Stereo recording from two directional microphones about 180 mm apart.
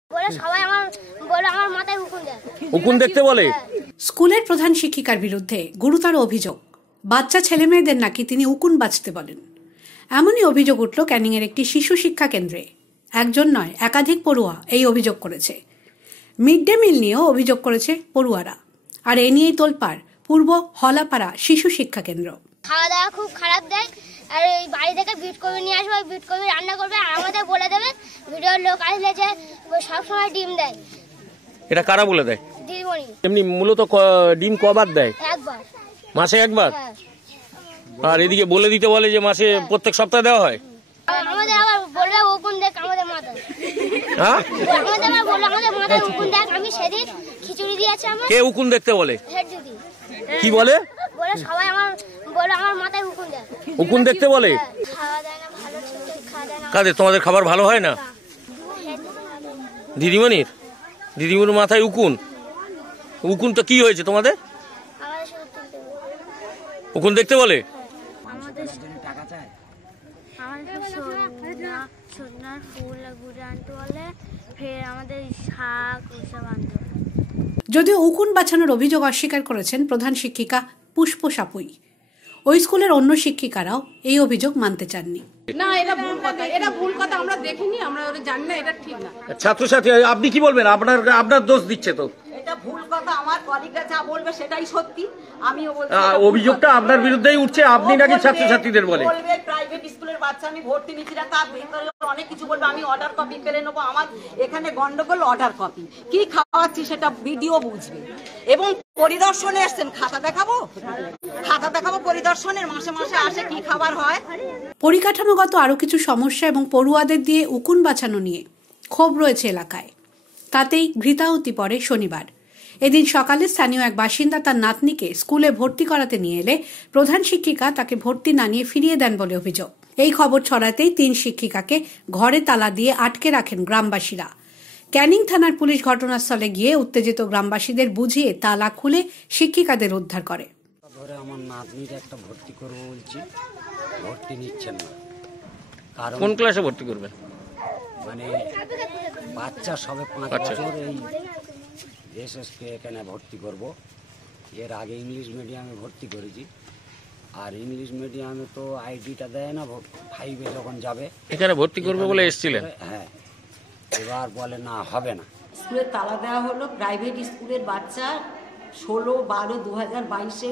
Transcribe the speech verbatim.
উকুন দেখতে বলে। স্কুলের প্রধান শিক্ষিকার বিরুদ্ধে গুরুতর অভিযোগ, বাচ্চা ছেলে মেয়েদের নাকি তিনি উকুন বাজতে বলেন। এমনই অভিযোগ উঠল ক্যানিং এর একটি শিশু শিক্ষা কেন্দ্রে। একজন নয়, একাধিক পড়ুয়া এই অভিযোগ করেছে। মিড ডে মিল নিয়েও অভিযোগ করেছে পড়ুয়ারা, আর এ নিয়েই তোলপাড় পূর্ব হলাপাড়া শিশু শিক্ষা কেন্দ্র। খাওয়া দাওয়া খুব খারাপ দেয়, আর ওই বাড়ি থেকে বিট কবি নিয়ে আসবে, বিট কবি রান্না করবে আর আমাদের বলে দেবে ভিডিওর লোক আসলে যে সবসময় ডিম দেয়। এটা কারা বলে দেয়? দিদিমণি। এমনি মূলত ডিম কবার দেয়? একবার, মাসে একবার। আর এদিকে বলে দিতে বলে যে মাসে প্রত্যেক সপ্তাহে দেওয়া হয়। আমাদের আবার বললে উকুন দেখ আমাদের মাথায়। হ্যাঁ, আমাদের আবার বললে আমাদের মাথায় উকুন দেখ। আমি সেদিন খিচুড়ি দিয়েছি আমার। কে উকুন দেখতে বলে? হেড দিদি। কি বলে? বলে সবাই আমার বলে আমার মাথায় উকুন দেখ। উকুন দেখতে বলে? খাওয়া দেয় না, ভালো ছিল খাওয়া দেয় না। কাদের? তোমাদের খাবার ভালো হয় না? দিদিমণির? দিদিমণির মাথায় উকুন? উকুন তো কি হয়েছে তোমাদের? উকুন দেখতে বলে? যদিও উকুন বাঁচানোর অভিযোগ অস্বীকার করেছেন প্রধান শিক্ষিকা পুষ্প সাপুই, ওই স্কুলের অন্য শিক্ষিকারাও এই অভিযোগ মানতে চাননি। না, এটা ভুল কথা, এটা ভুল কথা, আমরা দেখিনি, আমরা ওটা জানি না, এটা ঠিক না। ছাত্রছাত্রী আপনি কি বলবেন? আপনার আপনার দোষ দিচ্ছে তো। এটা ভুল কথা, আমার কলিগরা যা বলবে সেটাই সত্যি। আমিও বলছি অভিযোগটা আপনার বিরুদ্ধেই উঠছে, আপনি নাকি ছাত্রছাত্রীদের বলে বলবে। প্রাইভেট স্কুলের বাচ্চা আমি ভর্তি নিচ্ছি না, তার ভিতরে অনেক কিছু বলবে। আমি অর্ডার কপি পেলে নেবো, আমার এখানে গন্ডগোল অর্ডার কপি কি খাওয়াচ্ছি সেটা ভিডিও বুঝবে। এবং পরিদর্শনে এসছেন, খাতা দেখাবো, খাতা দেখাবো পরিদর্শনের, মাসে মাসে আসে কি খাবার হয়। পরিকাঠামোগত আরো কিছু সমস্যা এবং পড়ুয়াদের দিয়ে উকুন বাঁচানো নিয়ে ক্ষোভ রয়েছে এলাকায়। তাতেই ঘৃতাহুতি পড়ে শনিবার। এদিন সকালে স্থানীয় এক বাসিন্দা তার নাতনিকে স্কুলে ভর্তি করাতে নিয়ে এলে প্রধান শিক্ষিকা তাকে ভর্তি না নিয়ে ফিরিয়ে দেন বলে অভিযোগ। এই খবর ছড়াতেই তিন শিক্ষিকাকে ঘরে তালা দিয়ে আটকে রাখেন গ্রামবাসীরা। ক্যানিং থানার পুলিশ ঘটনাস্থলে গিয়ে উত্তেজিত গ্রামবাসীদের বুঝিয়ে তালা খুলে শিক্ষিকাদের উদ্ধার করে। আমার নাতনির একটা ভর্তি করব বলছি, ভর্তি নিচ্ছেন না। কারণ কোন ক্লাসে ভর্তি করবেন? মানে বাচ্চা সবে পাঁচ বছর, এই এসএসকে এখানে ভর্তি করব। এর আগে ইংলিশ মিডিয়ামে ভর্তি করেছি, আর ইংলিশ মিডিয়ামে তো আইডিটা দেয় না, ফাইভে যখন যাবে এখানে ভর্তি করবে বলে এসেছিলেন। হ্যাঁ, এবার বলে না, হবে না। স্কুলে তালা দেওয়া হলো, প্রাইভেট স্কুলের বাচ্চা ষোলো বারো দু হাজার বাইশে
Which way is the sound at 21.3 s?
5° left (ahead or behind).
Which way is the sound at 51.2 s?
10° left (ahead or behind).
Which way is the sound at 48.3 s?
15° right (ahead or behind).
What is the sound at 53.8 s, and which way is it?
Speech, 20° right (ahead or behind).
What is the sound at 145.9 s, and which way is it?
A man's voice, 5° left (ahead or behind).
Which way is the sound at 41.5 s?
5° left (ahead or behind).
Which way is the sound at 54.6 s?
5° left (ahead or behind).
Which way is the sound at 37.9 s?
20° right (ahead or behind).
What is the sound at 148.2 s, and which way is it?
Speech, 30° right (ahead or behind).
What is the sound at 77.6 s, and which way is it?
Speech, centre (ahead or behind).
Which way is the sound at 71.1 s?
60° left (ahead or behind).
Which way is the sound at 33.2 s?
15° right (ahead or behind).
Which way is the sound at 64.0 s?
Centre (ahead or behind).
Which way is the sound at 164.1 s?
5° left (ahead or behind).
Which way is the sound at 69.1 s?
35° right (ahead or behind).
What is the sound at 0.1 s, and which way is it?
Speech, 10° left (ahead or behind).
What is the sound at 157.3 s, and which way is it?
Speech, 5° left (ahead or behind).